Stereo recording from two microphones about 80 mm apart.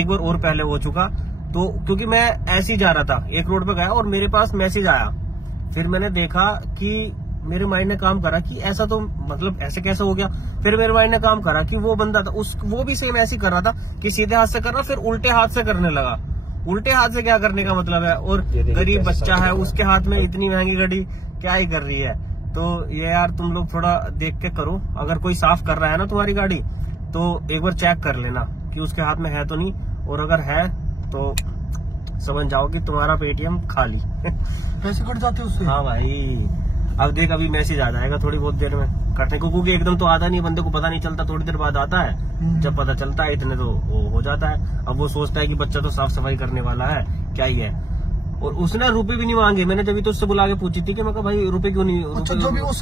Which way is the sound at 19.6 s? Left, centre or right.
Left.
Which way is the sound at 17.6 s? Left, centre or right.
Left.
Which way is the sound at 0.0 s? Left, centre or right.
Left.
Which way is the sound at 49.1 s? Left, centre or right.
Left.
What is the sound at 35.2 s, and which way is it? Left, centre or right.
Speech, left.